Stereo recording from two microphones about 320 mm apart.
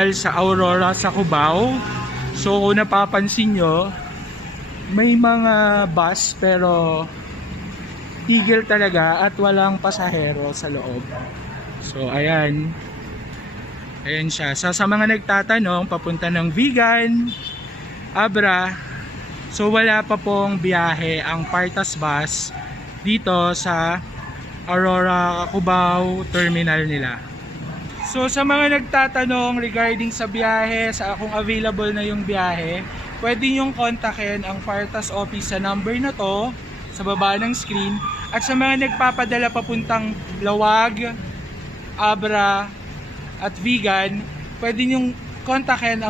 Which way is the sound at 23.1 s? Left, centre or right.
Centre.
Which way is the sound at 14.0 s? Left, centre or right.
Centre.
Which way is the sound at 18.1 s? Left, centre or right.
Centre.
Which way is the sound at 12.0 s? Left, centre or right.
Centre.